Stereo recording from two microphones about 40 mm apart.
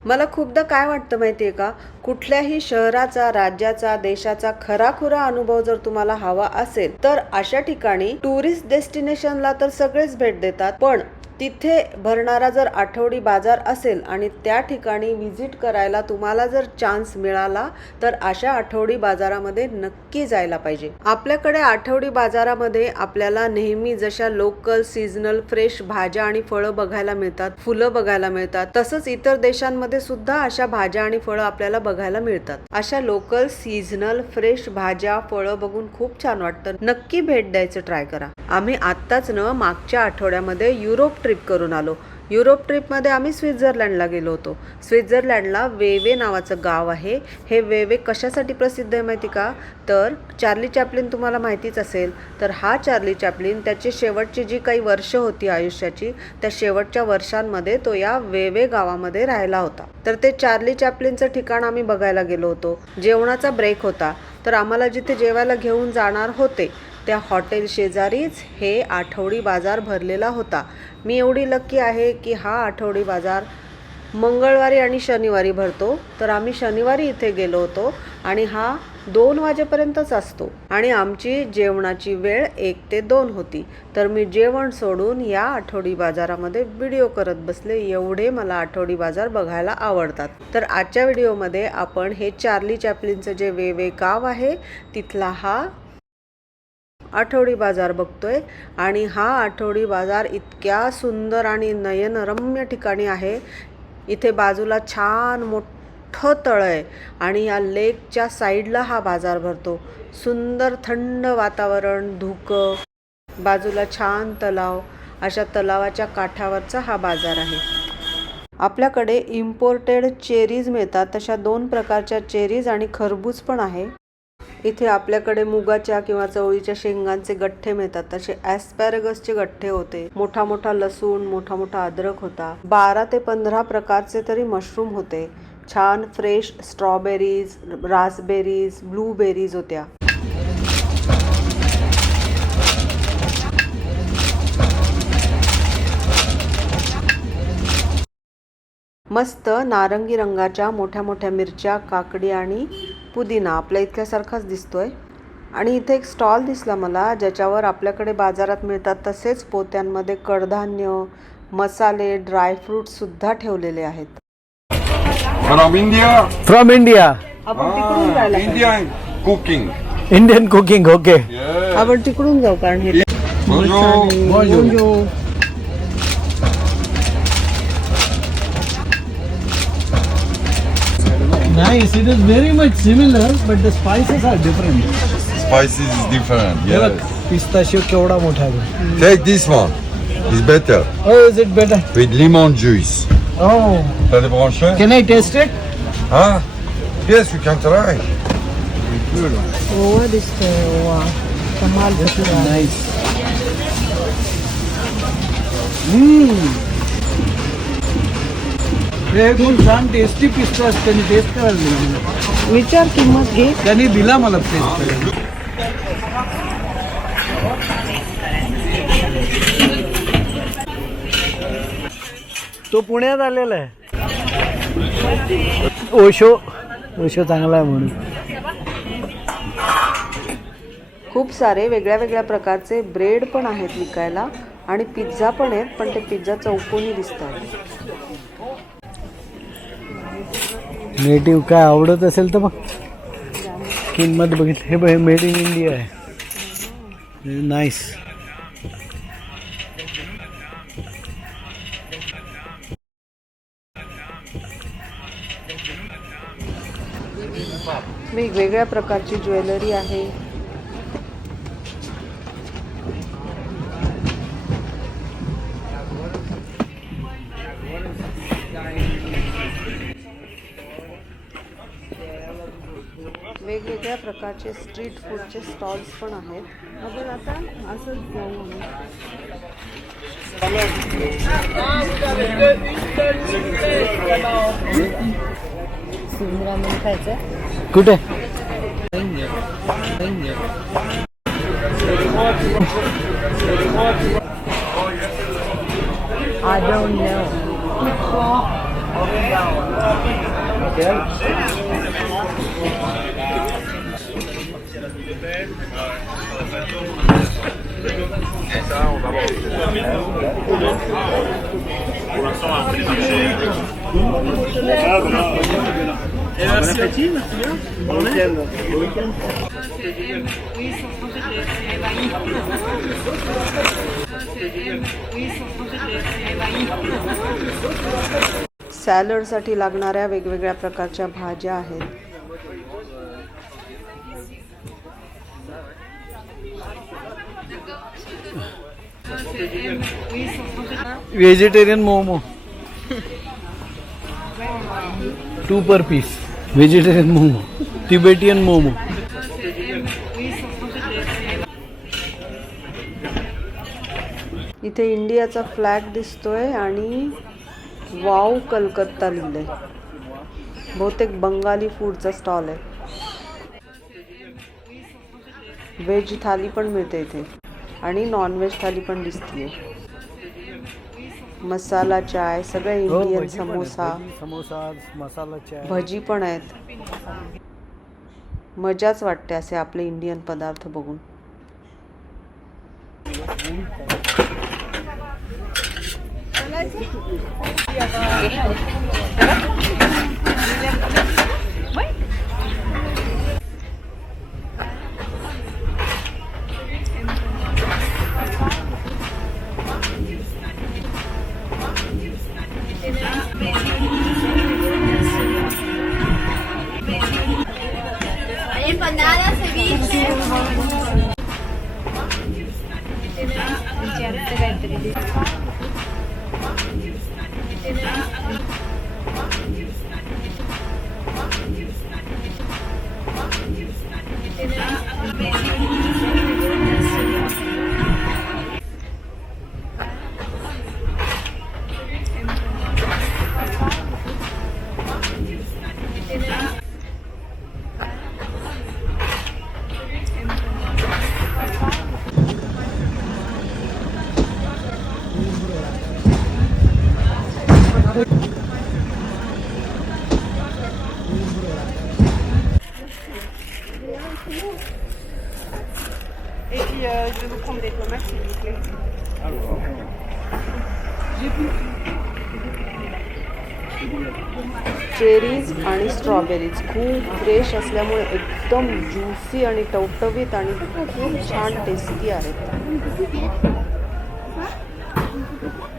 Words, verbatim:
मला खूपदा काय वाटतं माहिती आहे का, कुठल्याही शहराचा, राज्याचा, देशाचा खराखुरा अनुभव जर तुम्हाला हवा असेल तर अशा ठिकाणी टुरिस्ट डेस्टिनेशनला तर सगळेच भेट देतात, पण तिथे भरणारा जर आठवडी बाजार असेल आणि त्या ठिकाणी व्हिजिट करायला तुम्हाला जर चान्स मिळाला तर अशा आठवडी बाजारामध्ये नक्की जायला पाहिजे। आपल्याकडे आठवडी बाजारामध्ये आपल्याला नेहमी जशा लोकल, सीजनल, फ्रेश भाज्या आणि फळं बघायला मिळतात, फुलं बघायला मिळतात, तसंच इतर देशांमध्ये सुद्धा अशा भाज्या आणि फळं आपल्याला बघायला मिळतात। अशा लोकल, सीजनल, फ्रेश भाज्या, फळं बघून खूप छान वाटतं। नक्की भेट द्यायचं ट्राय करा। आम्ही आत्ताच न मागच्या आठवड्यामध्ये युरोप ट्रिप करून आलो। युरोप ट्रिपमध्ये आम्ही स्वित्झर्लंडला गेलो होतो। स्वित्झर्लंडला वेवे नावाचं गाव आहे। हे वेवे कशासाठी प्रसिद्ध आहे माहिती का, तर चार्ली चॅप्लिन तुम्हाला माहितीच असेल, तर हा चार्ली चॅप्लिन त्याची शेवटची जी काही वर्ष होती आयुष्याची, त्या शेवटच्या वर्षांमध्ये तो या वेवे गावामध्ये राहिला होता। तर ते चार्ली चॅप्लिनचं ठिकाण आम्ही बघायला गेलो होतो। जेवणाचा ब्रेक होता, तर आम्हाला जिथे जेवायला घेऊन जाणार होते त्या हॉटेल शेजारीच हे आठवडी बाजार भरलेला होता। मी एवढी लकी आहे की हा आठवडी बाजार मंगळवारी आणि शनिवारी भरतो, तर आम्ही शनिवारी इथे गेलो होतो आणि हा दोन वाजेपर्यंतच असतो आणि आमची जेवणाची वेळ एक ते दोन होती। तर मी जेवण सोडून या आठवडी बाजारामध्ये व्हिडिओ करत बसले, एवढे मला आठवडी बाजार बघायला आवडतात। तर आजच्या व्हिडिओमध्ये आपण हे चार्ली चॅप्लिनचं जे वेवे गाव आहे तिथला हा आठवडी बाजार बघतोय आणि हा आठवडी बाजार इतक्या सुंदर आणि नयनरम्य ठिकाणी आहे। इथे बाजूला छान मोठं तळ आहे आणि या लेकच्या साईडला हा बाजार भरतो। सुंदर थंड वातावरण, धुकं, बाजूला छान तलाव, अशा तलावाच्या काठावरचा हा बाजार आहे। आपल्याकडे इम्पोर्टेड चेरीज मिळतात, तशा दोन प्रकारच्या चेरीज आणि खरबूज पण आहे। इथे आपल्याकडे मुगाच्या किंवा चवळीच्या शेंगांचे गठ्ठे मिळतात, तसे ॲस्पॅरगसचे गठ्ठे होते। मोठा मोठा लसूण, मोठा मोठा अद्रक होता। बारा ते पंधरा प्रकारचे तरी मशरूम होते। छान फ्रेश स्ट्रॉबेरीज, रास्पबेरीज, ब्लूबेरीज होत्या। मस्त नारंगी रंगाच्या मोठ्या मोठ्या मिरच्या, काकडी आणि पुदिना आपल्या इतक्यासारखाच दिसतोय। आणि इथे एक स्टॉल दिसला मला, ज्याच्यावर आपल्याकडे बाजारात मिळतात तसेच पोत्यांमध्ये कडधान्य, मसाले, ड्रायफ्रूट सुद्धा ठेवलेले आहेत। फ्रॉम इंडिया फ्रॉम इंडिया आपण तिकडून जायला Indian cooking Indian cooking okay आपण तिकडून जाऊ, कारण हे Nice, it is very much similar, but the spices are different. Spices is different, yes. Pistachio केवढा मोठा आहे. Take this one, it's better. Oh, is it better? With lemon juice. Oh. T'as des branches? Can I taste it? Huh? Yes, you can try. Good. Oh, what is the wow? Kamal, this is nice. Mmm. एकदम छान tasty पिस्ता त्यांनी taste करायला दिला। विचार किंमत घे, त्यांनी दिला मला टेस्ट करायला। तो पुण्यात आलेला आहे। ओशो ओशो चांगला आहे म्हणून। खूप सारे वेगळ्या वेगळ्या प्रकारचे ब्रेड पण आहेत विकायला आणि पिझ्झा पण आहेत, पण ते पिझ्झा चौकोनी दिसतात। नेटिव्ह काय आवडत असेल तर मग किंमत बघितली। हे बघ, मेड इन इंडिया आहे। नाईस। वेगवेगळ्या प्रकारची ज्वेलरी आहे. वेगवेगळ्या प्रकारचे स्ट्रीट फूडचे स्टॉल्स पण आहेत. आपण आता असंच जाऊ. सुंदरामध्ये खायचं कुठे I don't know. सॅलडसाठी लागणाऱ्या वेगवेगळ्या प्रकारच्या भाज्या आहेत. Vegetarian momo to per piece. Vegetarian momo, Tibetan momo. इथे इंडियाचा फ्लॅग दिसतोय आणि वाव कलकत्ता लिहिलंय. बहुतेक बंगाली फूडचा स्टॉल आहे. व्हेज थाली पण मिळते इथे आणि नॉन व्हेज थाली पण दिसतीये. मसाला चाय, सगळे इंडियन. समोसा, समोसा, मसाला चाय, भजी पण आहेत. मजाच वाटते असे आपले इंडियन पदार्थ बघून. Et puis euh, je vais vous prendre des tomates s'il vous plaît. Cherries आणि स्ट्रॉबेरीज खूप फ्रेश असल्यामुळे एकदम ज्युसी आणि टवटवीत आणि खूप छान टेस्टी आहेत.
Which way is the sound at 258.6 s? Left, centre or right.
Centre.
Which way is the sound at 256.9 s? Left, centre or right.
Centre.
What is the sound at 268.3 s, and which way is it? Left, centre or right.
Music, centre.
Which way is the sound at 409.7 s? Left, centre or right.
Left.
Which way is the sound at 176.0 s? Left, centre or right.
Centre.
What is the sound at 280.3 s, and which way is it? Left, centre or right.
Vehicle, centre.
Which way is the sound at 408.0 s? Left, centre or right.
Centre.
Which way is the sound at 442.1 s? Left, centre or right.
Centre.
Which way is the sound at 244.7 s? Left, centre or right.
Centre.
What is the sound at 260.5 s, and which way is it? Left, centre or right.
Vehicle, centre.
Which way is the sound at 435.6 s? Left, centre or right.
Centre.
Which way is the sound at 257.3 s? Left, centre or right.
Centre.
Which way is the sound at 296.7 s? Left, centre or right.
Left.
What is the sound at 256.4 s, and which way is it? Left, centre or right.
Music, centre.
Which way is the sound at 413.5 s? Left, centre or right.
Centre.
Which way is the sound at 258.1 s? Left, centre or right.
Centre.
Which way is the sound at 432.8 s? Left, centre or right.
Centre.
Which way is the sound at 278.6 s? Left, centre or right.
Centre.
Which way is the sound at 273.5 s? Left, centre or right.
Centre.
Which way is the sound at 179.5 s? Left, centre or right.
Centre.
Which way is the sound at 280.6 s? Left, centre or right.
Centre.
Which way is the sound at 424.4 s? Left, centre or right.
Centre.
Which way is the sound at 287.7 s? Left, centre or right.
Left.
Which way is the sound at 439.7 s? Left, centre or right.
Centre.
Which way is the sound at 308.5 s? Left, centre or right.
Centre.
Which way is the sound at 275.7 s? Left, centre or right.
Centre.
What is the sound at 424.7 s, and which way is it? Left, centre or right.
Music, centre.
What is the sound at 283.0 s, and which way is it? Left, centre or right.
Speech, right.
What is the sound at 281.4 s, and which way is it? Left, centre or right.
Speech, right.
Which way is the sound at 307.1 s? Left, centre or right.
Centre.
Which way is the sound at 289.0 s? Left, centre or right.
Centre.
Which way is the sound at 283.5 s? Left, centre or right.
Right.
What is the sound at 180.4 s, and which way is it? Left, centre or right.
A man's voice, centre.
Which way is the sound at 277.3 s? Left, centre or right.
Left.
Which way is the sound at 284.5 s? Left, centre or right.
Centre.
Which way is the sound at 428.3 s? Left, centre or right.
Centre.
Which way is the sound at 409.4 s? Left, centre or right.
Left.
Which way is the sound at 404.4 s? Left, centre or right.
Centre.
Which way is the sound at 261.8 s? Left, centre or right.
Centre.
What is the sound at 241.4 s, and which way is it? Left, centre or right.
Speech, left.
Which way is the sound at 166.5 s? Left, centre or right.
Left.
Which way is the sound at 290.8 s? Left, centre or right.
Centre.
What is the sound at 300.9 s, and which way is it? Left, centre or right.
Speech, centre.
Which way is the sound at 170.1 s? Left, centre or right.
Left.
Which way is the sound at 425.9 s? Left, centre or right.
Centre.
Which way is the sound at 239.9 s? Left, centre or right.
Centre.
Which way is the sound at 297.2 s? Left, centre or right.
Centre.